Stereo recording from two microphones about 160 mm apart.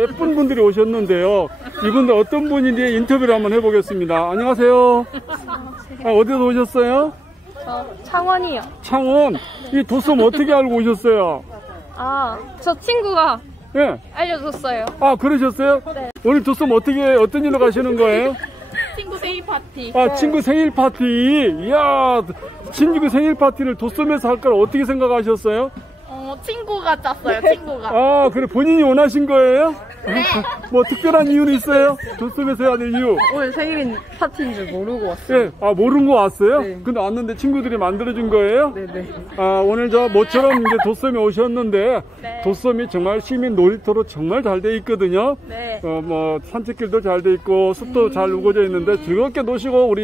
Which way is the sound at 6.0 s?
5° right (ahead or behind).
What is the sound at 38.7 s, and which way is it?
A man's voice, 5° left (ahead or behind).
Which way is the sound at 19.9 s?
5° right (ahead or behind).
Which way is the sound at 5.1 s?
30° right (ahead or behind).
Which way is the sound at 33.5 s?
15° right (ahead or behind).